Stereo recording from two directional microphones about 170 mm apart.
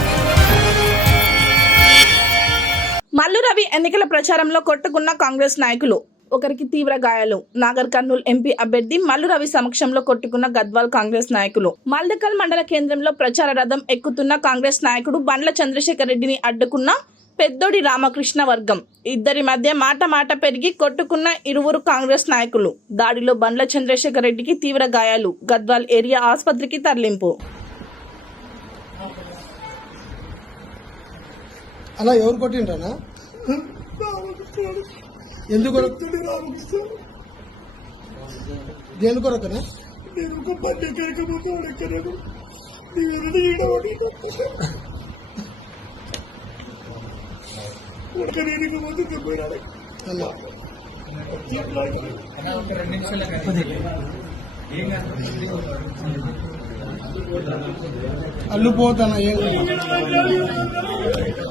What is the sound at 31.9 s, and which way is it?
Speech, centre (ahead or behind).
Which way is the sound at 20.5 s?
10° left (ahead or behind).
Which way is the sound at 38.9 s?
Centre (ahead or behind).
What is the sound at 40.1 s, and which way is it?
Speech, 55° left (ahead or behind).